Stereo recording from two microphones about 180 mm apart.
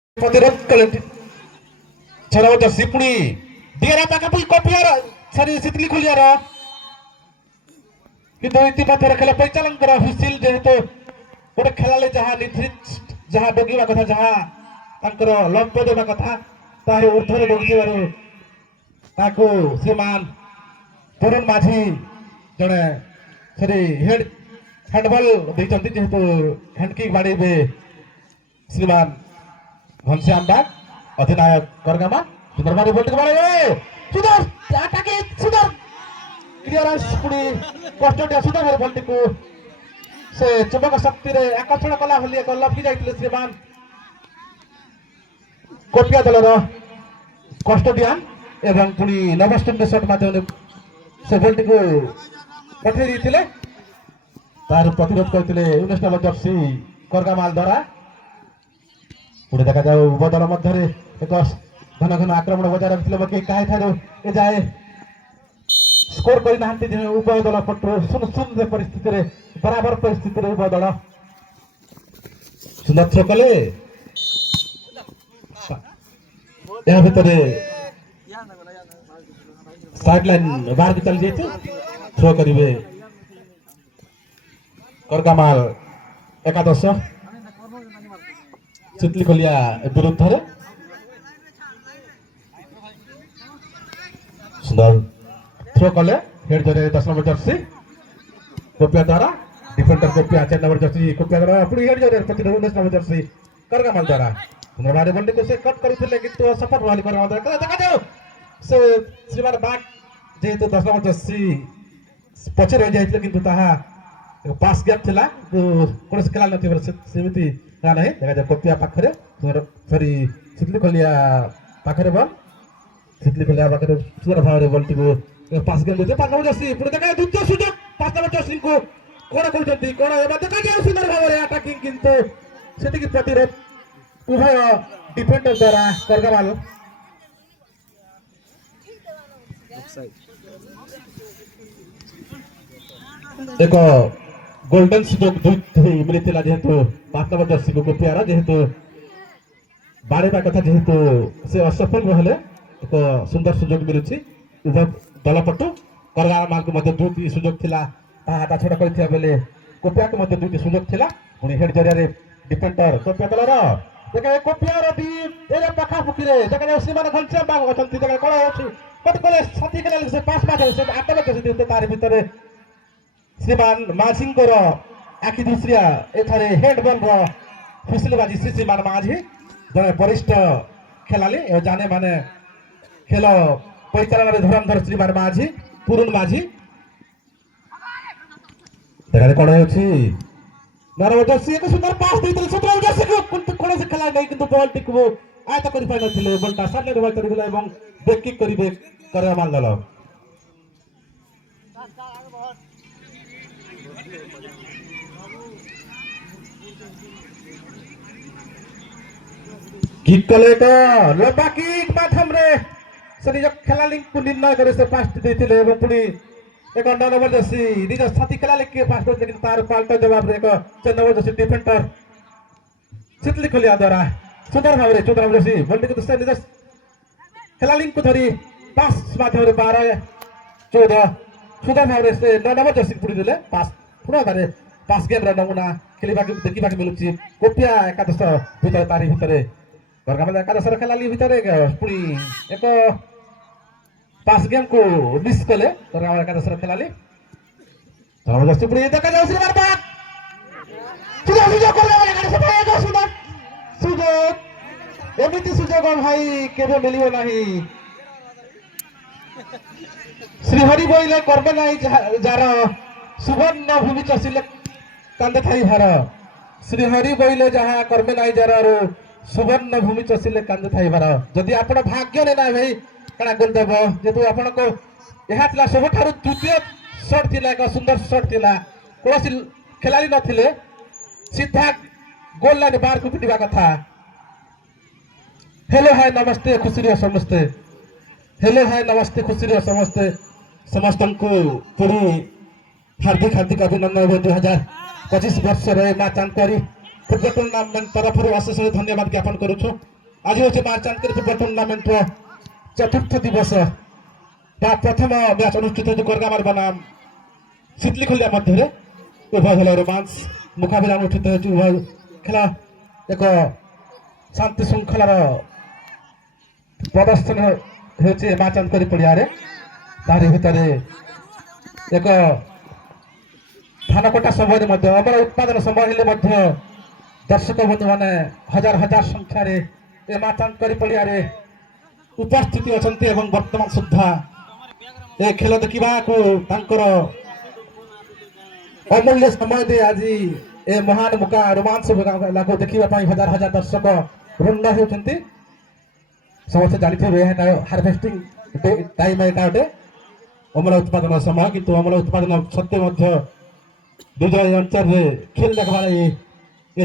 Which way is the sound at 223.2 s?
60° left (ahead or behind).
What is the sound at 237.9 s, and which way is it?
A woman's voice, 60° left (ahead or behind).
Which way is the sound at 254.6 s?
65° left (ahead or behind).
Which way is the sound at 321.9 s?
60° left (ahead or behind).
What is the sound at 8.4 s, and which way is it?
A man's voice, 55° left (ahead or behind).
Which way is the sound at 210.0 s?
40° left (ahead or behind).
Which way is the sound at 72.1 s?
60° left (ahead or behind).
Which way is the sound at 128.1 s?
40° left (ahead or behind).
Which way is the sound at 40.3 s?
25° left (ahead or behind).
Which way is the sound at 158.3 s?
60° left (ahead or behind).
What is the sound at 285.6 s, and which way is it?
A man's voice, 65° left (ahead or behind).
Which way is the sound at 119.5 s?
75° left (ahead or behind).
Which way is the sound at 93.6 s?
80° right.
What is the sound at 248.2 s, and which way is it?
A man's voice, 45° left (ahead or behind).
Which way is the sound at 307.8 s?
45° left (ahead or behind).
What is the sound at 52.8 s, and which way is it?
A man's voice, 70° left (ahead or behind).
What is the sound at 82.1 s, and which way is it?
A man's voice, 40° left (ahead or behind).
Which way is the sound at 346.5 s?
60° left (ahead or behind).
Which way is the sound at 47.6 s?
30° left (ahead or behind).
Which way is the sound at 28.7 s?
50° left (ahead or behind).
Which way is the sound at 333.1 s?
45° left (ahead or behind).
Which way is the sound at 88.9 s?
30° left (ahead or behind).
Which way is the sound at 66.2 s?
10° left (ahead or behind).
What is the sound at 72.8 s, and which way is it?
Speech, 60° left (ahead or behind).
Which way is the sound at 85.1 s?
30° left (ahead or behind).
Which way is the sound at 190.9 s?
40° left (ahead or behind).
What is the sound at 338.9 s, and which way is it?
A man's voice, 55° left (ahead or behind).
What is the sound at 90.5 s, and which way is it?
Chop, 70° right (ahead or behind).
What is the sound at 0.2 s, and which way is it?
A man's voice, 55° left (ahead or behind).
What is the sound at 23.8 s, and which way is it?
A man's voice, 55° left (ahead or behind).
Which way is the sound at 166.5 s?
35° left (ahead or behind).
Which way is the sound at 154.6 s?
45° left (ahead or behind).